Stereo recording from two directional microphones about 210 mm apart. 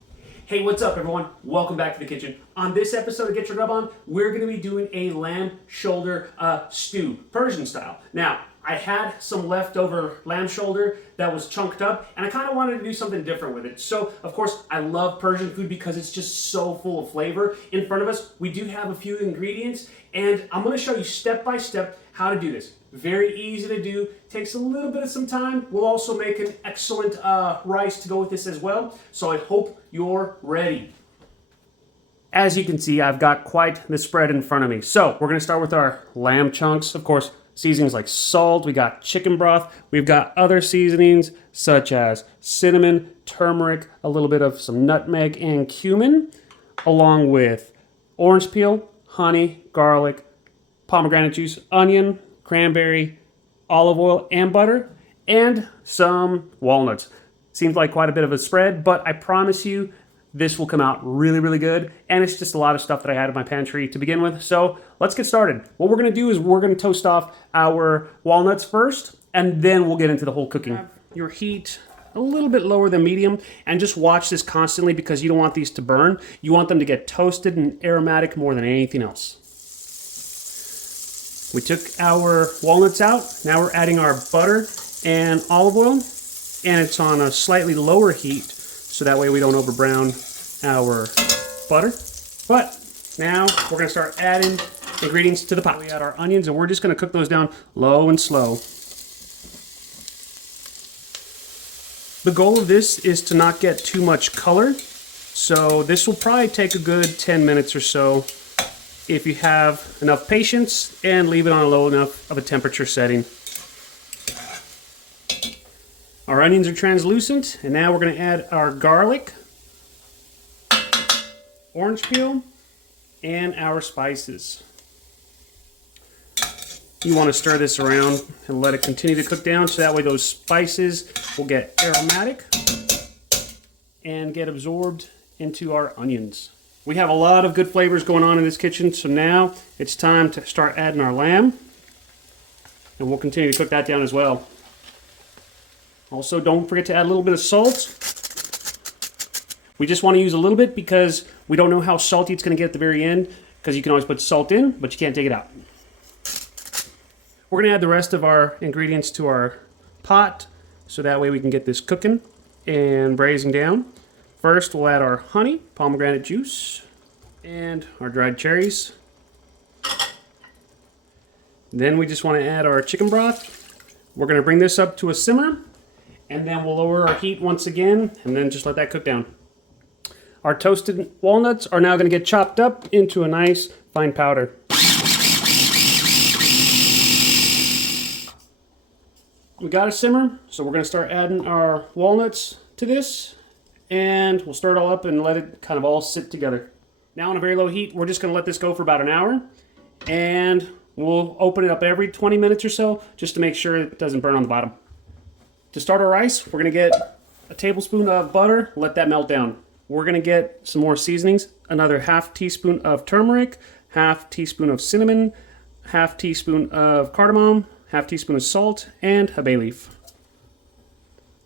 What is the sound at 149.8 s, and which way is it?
Speech, 30° left (ahead or behind).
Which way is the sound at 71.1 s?
45° right (ahead or behind).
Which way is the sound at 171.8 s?
45° right (ahead or behind).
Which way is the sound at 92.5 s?
55° right (ahead or behind).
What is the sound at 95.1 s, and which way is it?
Speech, 55° right (ahead or behind).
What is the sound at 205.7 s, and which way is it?
Speech, 35° right (ahead or behind).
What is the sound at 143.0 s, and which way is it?
Speech, 40° right (ahead or behind).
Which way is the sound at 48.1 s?
25° left (ahead or behind).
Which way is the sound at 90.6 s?
55° right (ahead or behind).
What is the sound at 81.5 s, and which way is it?
Speech, 45° right (ahead or behind).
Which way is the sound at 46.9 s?
45° left (ahead or behind).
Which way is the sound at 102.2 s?
55° left (ahead or behind).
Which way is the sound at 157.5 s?
50° right (ahead or behind).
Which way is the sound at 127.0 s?
45° left (ahead or behind).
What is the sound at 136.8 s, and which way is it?
Speech, 35° right (ahead or behind).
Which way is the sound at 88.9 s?
55° right (ahead or behind).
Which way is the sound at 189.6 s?
25° right (ahead or behind).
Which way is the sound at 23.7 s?
10° left (ahead or behind).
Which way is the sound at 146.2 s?
35° left (ahead or behind).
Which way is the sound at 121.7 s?
45° left (ahead or behind).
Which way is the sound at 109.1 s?
55° left (ahead or behind).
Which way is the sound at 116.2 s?
45° left (ahead or behind).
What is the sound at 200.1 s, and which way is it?
Speech, 35° right (ahead or behind).